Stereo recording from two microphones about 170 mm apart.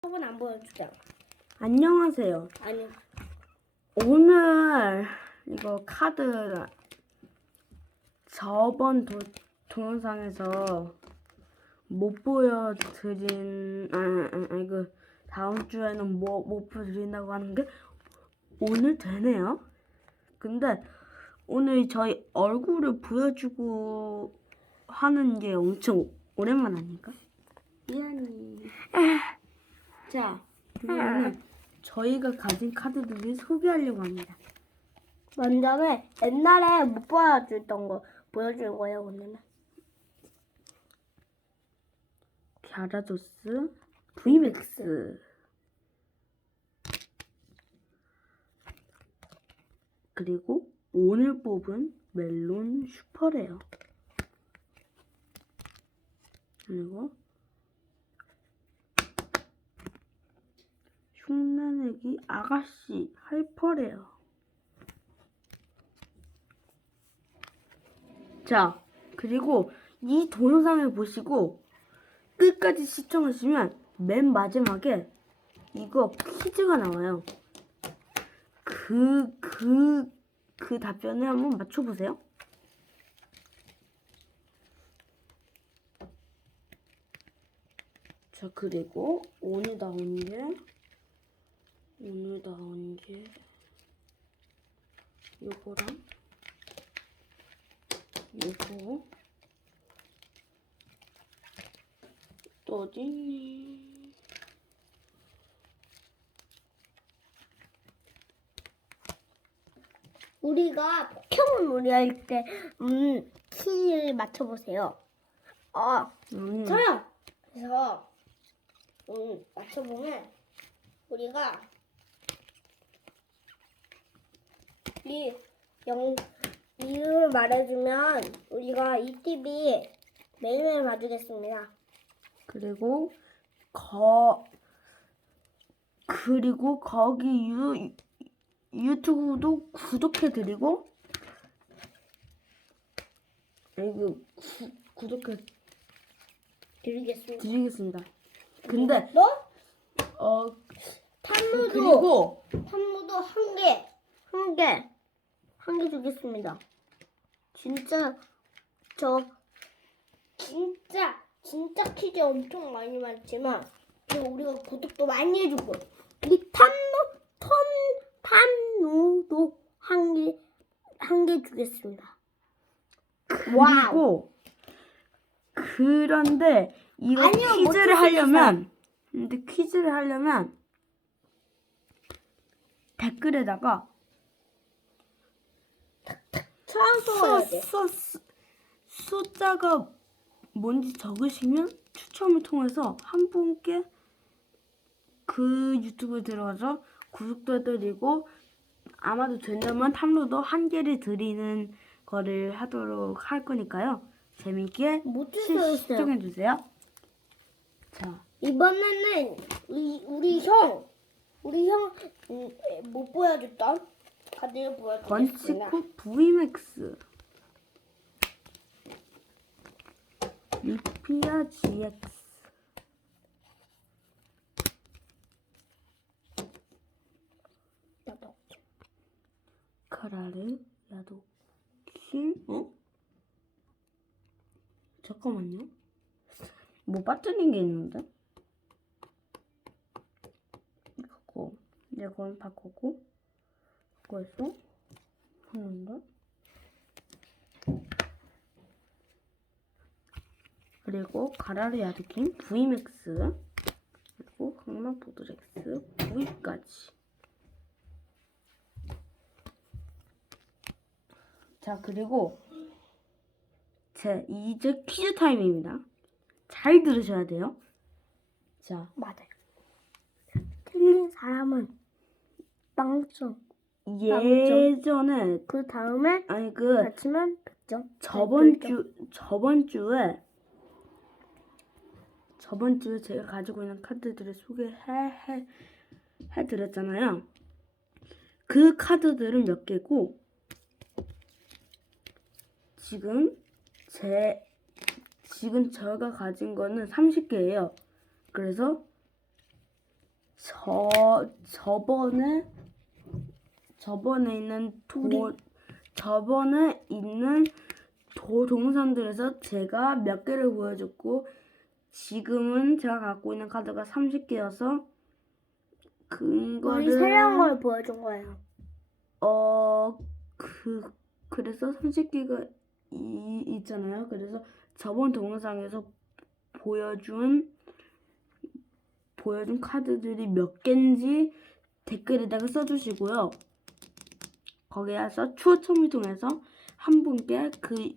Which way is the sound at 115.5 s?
10° left (ahead or behind).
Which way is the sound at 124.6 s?
35° right (ahead or behind).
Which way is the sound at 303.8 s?
20° right (ahead or behind).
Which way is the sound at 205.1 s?
30° left (ahead or behind).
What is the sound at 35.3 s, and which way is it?
Speech, 15° left (ahead or behind).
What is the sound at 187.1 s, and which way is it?
Speech, 35° left (ahead or behind).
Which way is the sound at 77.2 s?
40° left (ahead or behind).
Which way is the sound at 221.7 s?
15° right (ahead or behind).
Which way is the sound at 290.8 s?
60° right (ahead or behind).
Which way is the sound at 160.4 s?
30° left (ahead or behind).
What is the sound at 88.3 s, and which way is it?
Speech, 15° right (ahead or behind).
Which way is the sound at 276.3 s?
15° right (ahead or behind).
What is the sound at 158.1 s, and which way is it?
Shuffling cards, 65° right (ahead or behind).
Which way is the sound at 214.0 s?
40° left (ahead or behind).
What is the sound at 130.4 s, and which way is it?
A child's voice, 30° left (ahead or behind).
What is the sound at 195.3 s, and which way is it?
Speech, 5° right (ahead or behind).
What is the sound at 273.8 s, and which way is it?
Speech, 15° right (ahead or behind).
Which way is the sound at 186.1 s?
25° left (ahead or behind).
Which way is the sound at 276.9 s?
15° left (ahead or behind).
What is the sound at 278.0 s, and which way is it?
Speech, 15° right (ahead or behind).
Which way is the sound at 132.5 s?
25° right (ahead or behind).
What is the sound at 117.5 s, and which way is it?
Speech, 35° left (ahead or behind).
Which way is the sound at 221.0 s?
15° right (ahead or behind).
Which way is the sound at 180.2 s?
15° right (ahead or behind).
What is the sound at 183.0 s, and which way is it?
Speech, 5° right (ahead or behind).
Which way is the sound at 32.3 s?
20° right (ahead or behind).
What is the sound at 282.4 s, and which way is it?
Speech, 20° right (ahead or behind).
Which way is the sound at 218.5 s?
40° left (ahead or behind).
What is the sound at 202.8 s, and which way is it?
Speech, 5° right (ahead or behind).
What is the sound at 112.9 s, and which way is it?
Speech, centre (ahead or behind).